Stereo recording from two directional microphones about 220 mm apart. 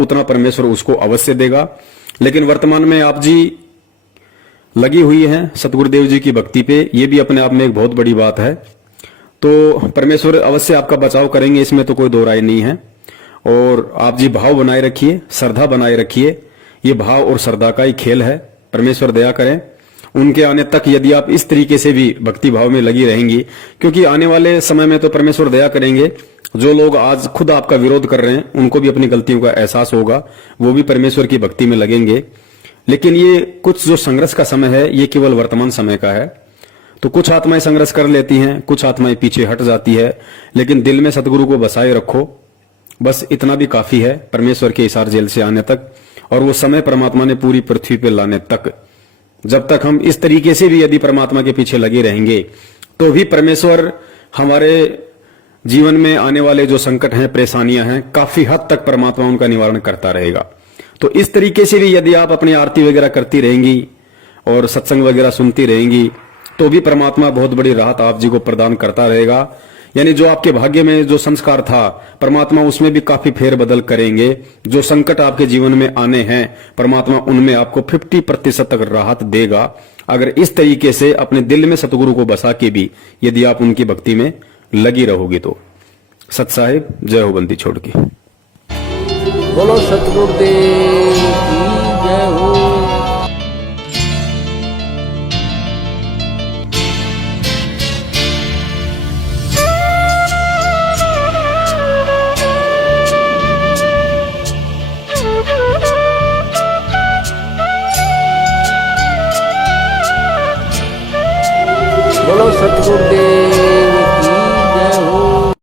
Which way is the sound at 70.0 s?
50° left (ahead or behind).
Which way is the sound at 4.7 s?
50° left (ahead or behind).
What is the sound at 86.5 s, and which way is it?
A man's voice, 50° left (ahead or behind).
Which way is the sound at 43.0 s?
50° left (ahead or behind).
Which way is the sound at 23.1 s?
50° left (ahead or behind).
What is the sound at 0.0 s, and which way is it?
Speech, 50° left (ahead or behind).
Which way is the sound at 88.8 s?
Centre (ahead or behind).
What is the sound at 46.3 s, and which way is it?
A man's voice, 50° left (ahead or behind).